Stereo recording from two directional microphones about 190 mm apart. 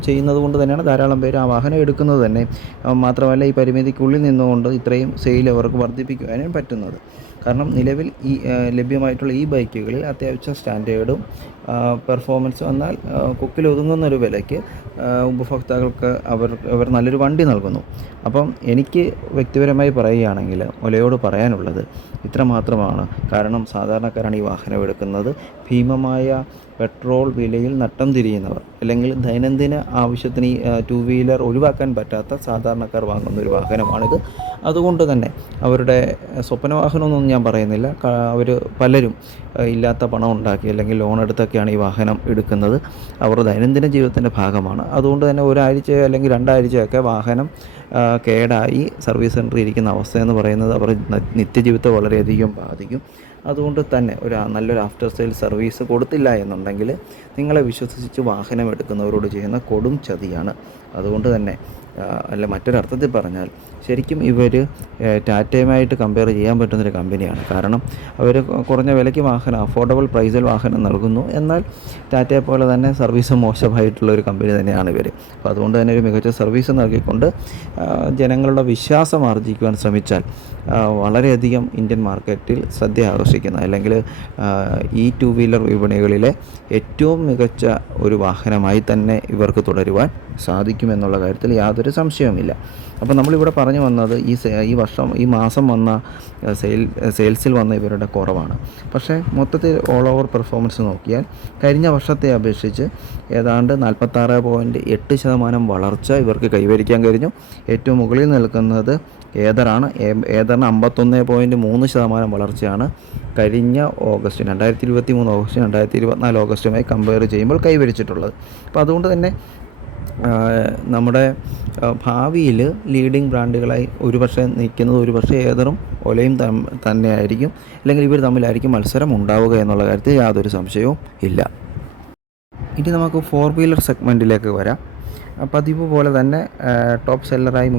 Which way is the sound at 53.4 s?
50° right (ahead or behind).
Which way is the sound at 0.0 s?
35° right (ahead or behind).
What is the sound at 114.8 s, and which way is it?
Speech, 50° right (ahead or behind).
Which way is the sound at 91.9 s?
45° right (ahead or behind).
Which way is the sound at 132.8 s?
30° right (ahead or behind).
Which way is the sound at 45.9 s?
40° right (ahead or behind).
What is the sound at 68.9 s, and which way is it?
A man's voice, 40° right (ahead or behind).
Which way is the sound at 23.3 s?
45° right (ahead or behind).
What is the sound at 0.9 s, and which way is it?
Speech, 55° right (ahead or behind).